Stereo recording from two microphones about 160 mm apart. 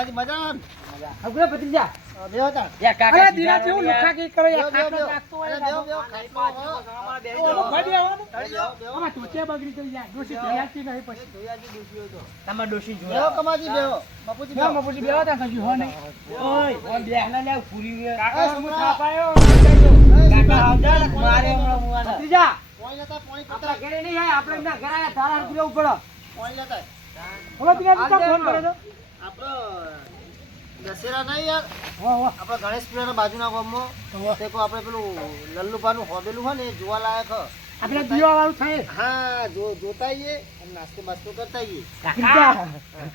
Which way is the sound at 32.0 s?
30° right (ahead or behind).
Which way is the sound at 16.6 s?
55° right (ahead or behind).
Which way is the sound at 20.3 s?
45° right (ahead or behind).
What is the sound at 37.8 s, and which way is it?
Speech, 50° right (ahead or behind).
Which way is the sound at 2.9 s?
75° right (ahead or behind).